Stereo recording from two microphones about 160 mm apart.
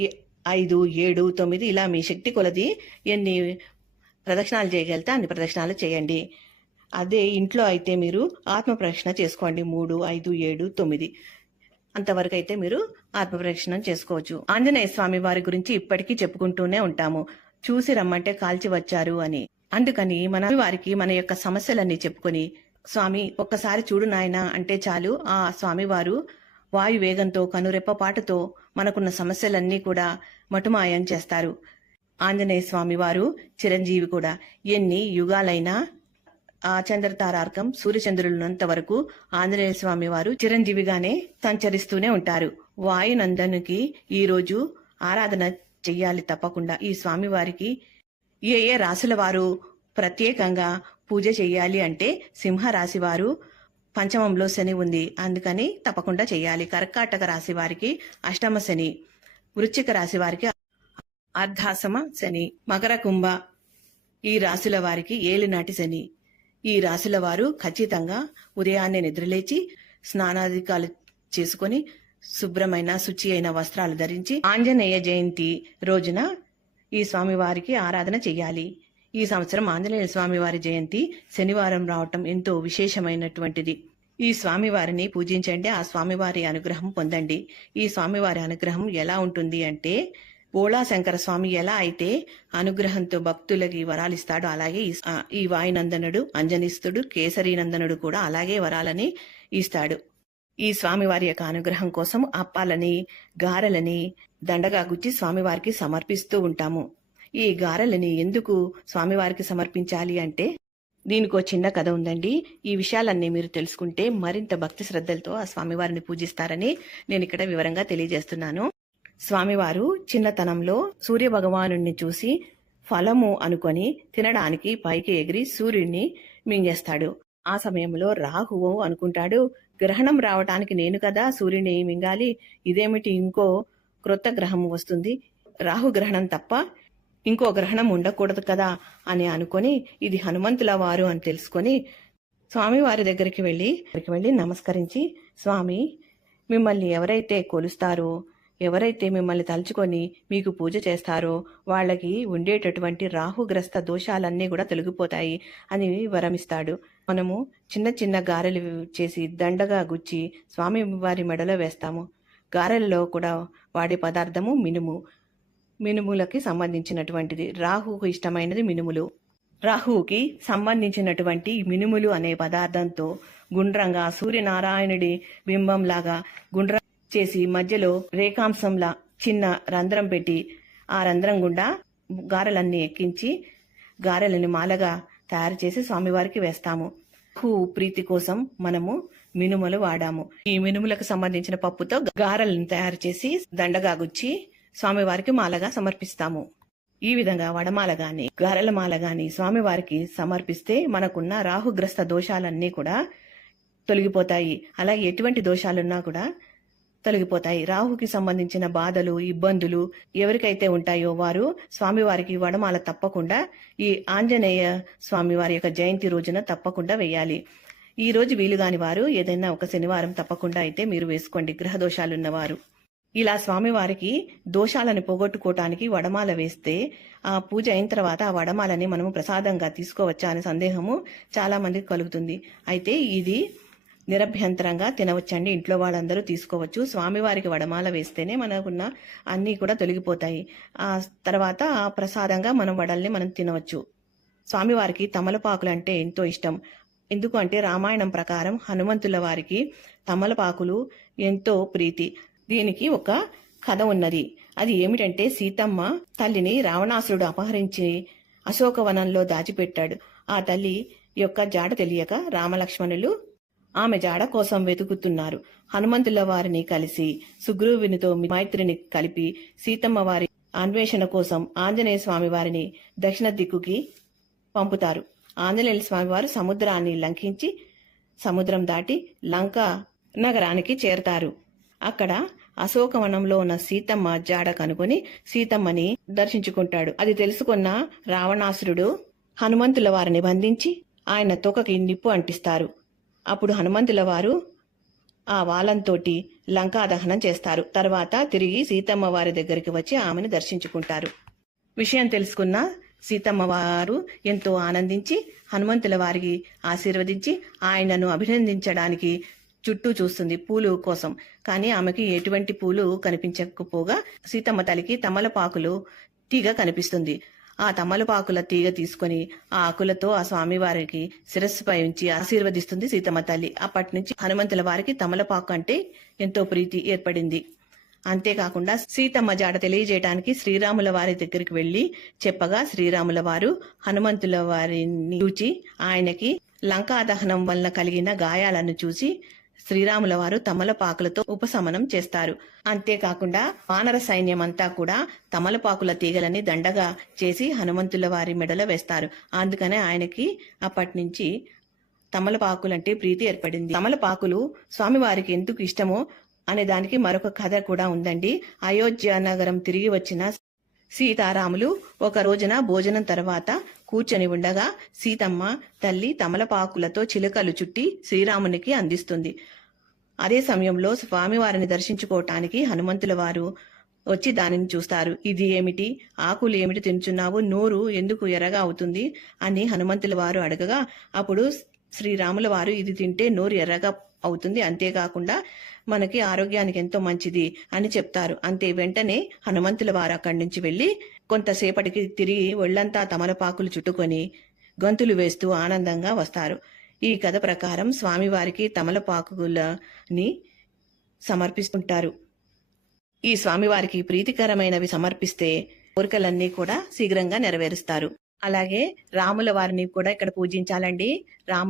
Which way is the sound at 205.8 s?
20° right (ahead or behind).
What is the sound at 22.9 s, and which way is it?
A woman's voice, 25° right (ahead or behind).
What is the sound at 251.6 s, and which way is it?
Speech, 25° right (ahead or behind).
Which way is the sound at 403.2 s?
10° right (ahead or behind).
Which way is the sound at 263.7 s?
15° right (ahead or behind).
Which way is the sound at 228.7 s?
25° right (ahead or behind).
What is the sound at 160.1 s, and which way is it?
Speech, 5° right (ahead or behind).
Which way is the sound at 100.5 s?
Centre (ahead or behind).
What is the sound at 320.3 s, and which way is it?
A woman's voice, 25° right (ahead or behind).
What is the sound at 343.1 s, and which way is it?
Speech, 30° right (ahead or behind).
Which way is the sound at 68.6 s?
25° right (ahead or behind).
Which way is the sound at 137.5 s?
15° right (ahead or behind).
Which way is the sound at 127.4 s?
10° right (ahead or behind).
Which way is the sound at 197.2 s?
20° right (ahead or behind).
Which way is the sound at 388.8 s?
30° right (ahead or behind).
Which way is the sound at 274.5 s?
30° right (ahead or behind).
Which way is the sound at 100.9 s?
20° right (ahead or behind).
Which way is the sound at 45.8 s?
25° right (ahead or behind).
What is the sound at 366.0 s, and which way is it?
Speech, 25° right (ahead or behind).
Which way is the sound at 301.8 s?
15° right (ahead or behind).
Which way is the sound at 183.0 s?
15° right (ahead or behind).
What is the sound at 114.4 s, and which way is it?
Speech, centre (ahead or behind).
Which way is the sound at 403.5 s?
25° right (ahead or behind).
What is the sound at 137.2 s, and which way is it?
Speech, centre (ahead or behind).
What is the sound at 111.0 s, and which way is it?
Speech, centre (ahead or behind).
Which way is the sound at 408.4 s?
15° right (ahead or behind).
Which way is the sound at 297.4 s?
35° right (ahead or behind).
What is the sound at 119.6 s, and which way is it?
Speech, 20° right (ahead or behind).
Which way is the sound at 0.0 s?
30° right (ahead or behind).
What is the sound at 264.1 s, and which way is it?
Speech, 25° right (ahead or behind).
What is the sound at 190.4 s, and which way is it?
Speech, 5° right (ahead or behind).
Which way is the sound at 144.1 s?
15° right (ahead or behind).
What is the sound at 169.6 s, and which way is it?
Speech, 10° right (ahead or behind).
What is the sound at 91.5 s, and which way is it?
Speech, 35° right (ahead or behind).